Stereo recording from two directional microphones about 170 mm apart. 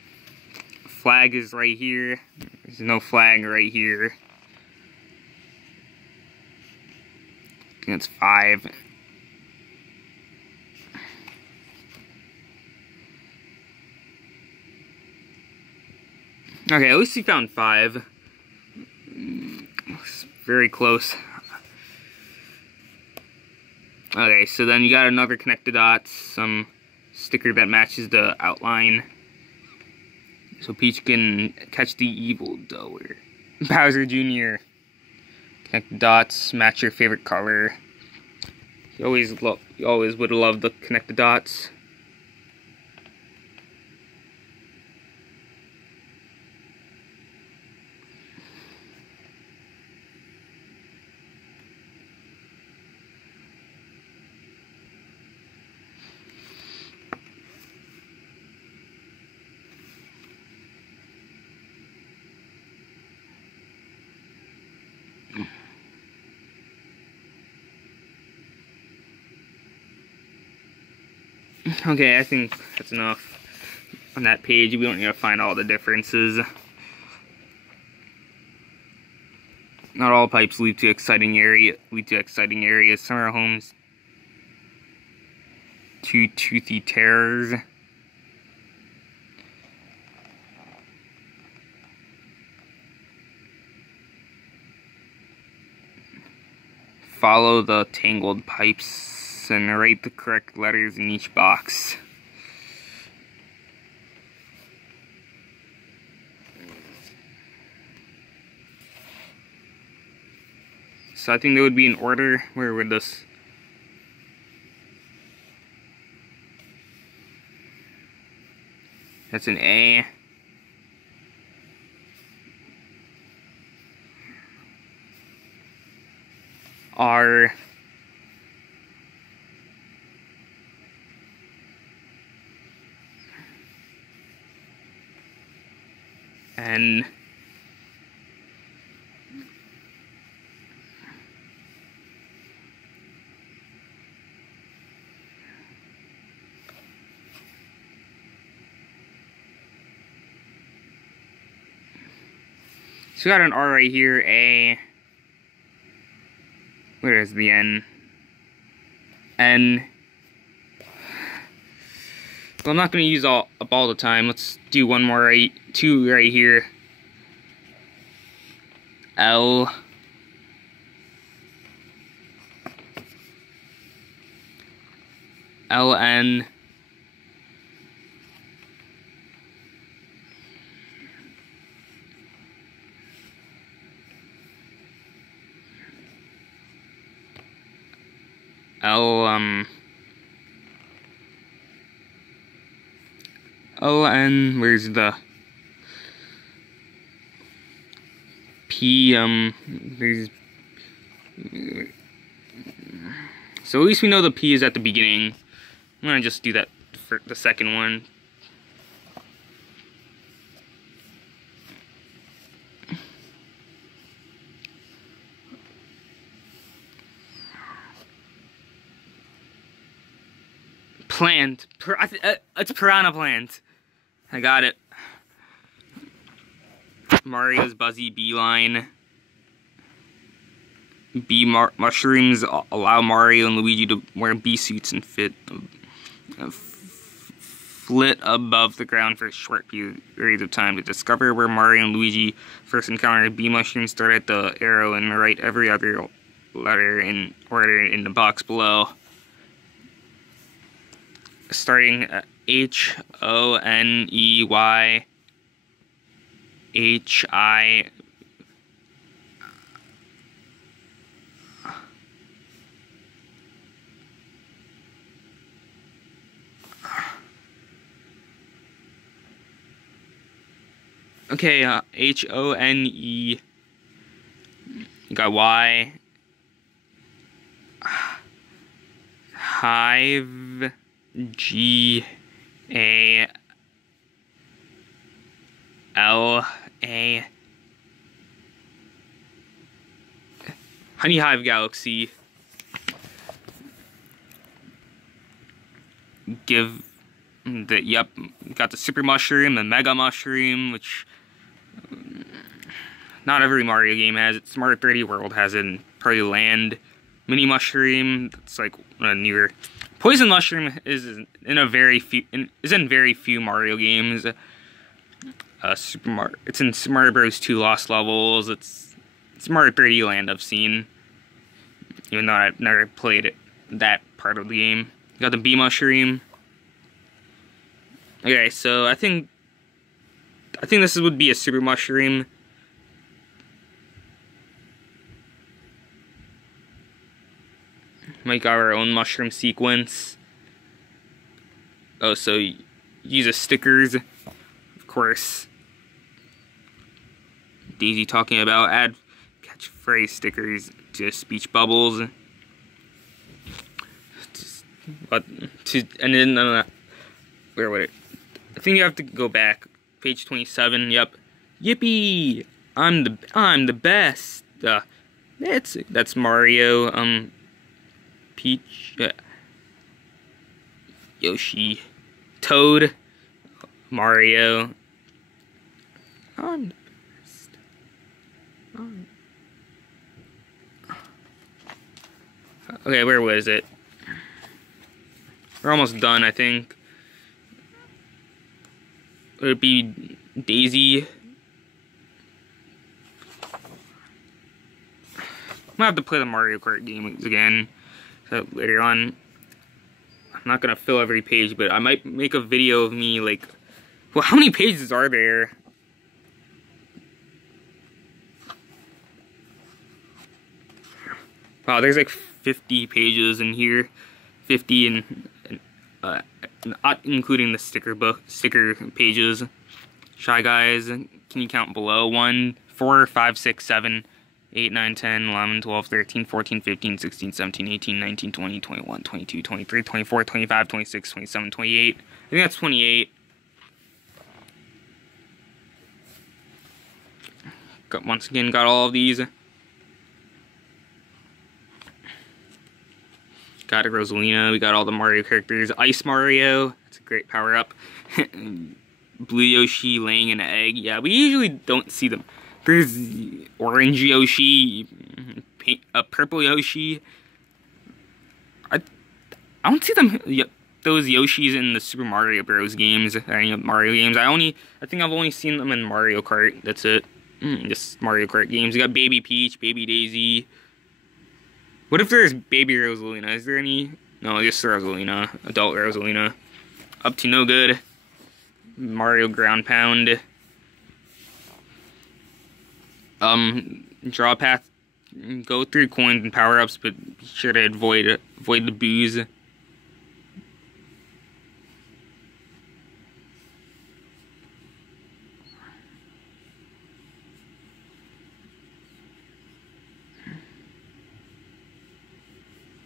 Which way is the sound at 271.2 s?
5° right (ahead or behind).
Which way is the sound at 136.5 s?
5° right (ahead or behind).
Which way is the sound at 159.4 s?
10° right (ahead or behind).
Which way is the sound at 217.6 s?
5° right (ahead or behind).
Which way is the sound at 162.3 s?
5° right (ahead or behind).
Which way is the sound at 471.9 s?
Centre (ahead or behind).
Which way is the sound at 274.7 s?
5° right (ahead or behind).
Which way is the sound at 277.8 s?
5° right (ahead or behind).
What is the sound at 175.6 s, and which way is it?
Speech, centre (ahead or behind).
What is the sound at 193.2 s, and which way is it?
Speech, centre (ahead or behind).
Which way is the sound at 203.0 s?
10° right (ahead or behind).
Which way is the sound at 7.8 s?
10° right (ahead or behind).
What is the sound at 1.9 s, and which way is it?
Speech, centre (ahead or behind).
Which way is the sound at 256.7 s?
5° right (ahead or behind).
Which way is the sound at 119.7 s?
10° right (ahead or behind).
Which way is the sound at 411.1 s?
5° left (ahead or behind).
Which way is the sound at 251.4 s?
5° right (ahead or behind).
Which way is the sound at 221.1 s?
5° right (ahead or behind).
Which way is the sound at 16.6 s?
10° right (ahead or behind).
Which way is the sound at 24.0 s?
10° right (ahead or behind).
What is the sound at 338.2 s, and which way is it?
Speech, 5° right (ahead or behind).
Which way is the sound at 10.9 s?
Centre (ahead or behind).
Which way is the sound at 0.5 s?
Centre (ahead or behind).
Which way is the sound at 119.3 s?
10° right (ahead or behind).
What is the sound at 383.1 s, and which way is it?
Speech, 5° left (ahead or behind).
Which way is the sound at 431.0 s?
Centre (ahead or behind).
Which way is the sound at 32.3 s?
5° right (ahead or behind).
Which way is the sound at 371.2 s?
Centre (ahead or behind).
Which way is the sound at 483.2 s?
5° right (ahead or behind).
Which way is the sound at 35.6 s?
5° right (ahead or behind).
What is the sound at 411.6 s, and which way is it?
Speech, centre (ahead or behind).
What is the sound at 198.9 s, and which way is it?
Speech, 5° right (ahead or behind).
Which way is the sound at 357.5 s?
15° right (ahead or behind).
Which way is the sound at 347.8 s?
Centre (ahead or behind).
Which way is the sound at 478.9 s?
5° left (ahead or behind).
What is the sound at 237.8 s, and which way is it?
Speech, centre (ahead or behind).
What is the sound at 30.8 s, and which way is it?
Speech, 5° right (ahead or behind).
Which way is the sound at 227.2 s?
5° left (ahead or behind).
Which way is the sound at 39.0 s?
10° right (ahead or behind).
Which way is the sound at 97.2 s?
5° right (ahead or behind).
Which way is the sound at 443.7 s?
5° left (ahead or behind).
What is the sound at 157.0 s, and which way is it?
Speech, 10° right (ahead or behind).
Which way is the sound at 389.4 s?
Centre (ahead or behind).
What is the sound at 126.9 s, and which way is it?
Speech, 5° right (ahead or behind).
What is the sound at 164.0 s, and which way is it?
Speech, 5° left (ahead or behind).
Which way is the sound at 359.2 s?
15° right (ahead or behind).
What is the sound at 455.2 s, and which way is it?
Speech, centre (ahead or behind).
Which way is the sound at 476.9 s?
15° right (ahead or behind).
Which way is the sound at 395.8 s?
Centre (ahead or behind).